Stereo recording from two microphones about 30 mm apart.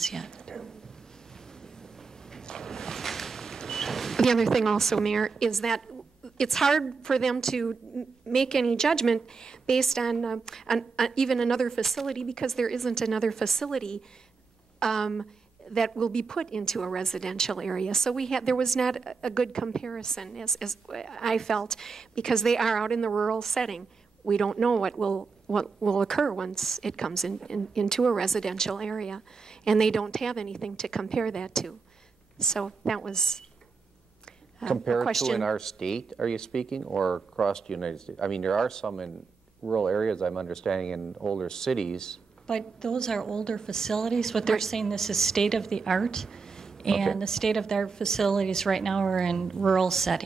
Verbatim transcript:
The other thing also, Mayor, is that it's hard for them to make any judgment based on uh, an, uh, even another facility, because there isn't another facility um, that will be put into a residential area. So we had, there was not a good comparison, as, as I felt, because they are out in the rural setting. We don't know what will what will occur once it comes in, in, into a residential area, and they don't have anything to compare that to. So that was uh, compared a to in our state, are you speaking, or across the United States? I mean, there are some in rural areas, I'm understanding, in older cities. But those are older facilities. What they're saying, this is state of the art, and okay. the state of their facilities right now are in rural settings.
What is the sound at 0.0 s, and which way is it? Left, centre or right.
Speech, centre.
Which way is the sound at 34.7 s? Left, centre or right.
Centre.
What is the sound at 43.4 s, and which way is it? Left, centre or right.
A woman's voice, left.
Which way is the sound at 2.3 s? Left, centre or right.
Left.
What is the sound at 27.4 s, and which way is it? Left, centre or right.
Speech, left.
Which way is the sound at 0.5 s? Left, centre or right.
Left.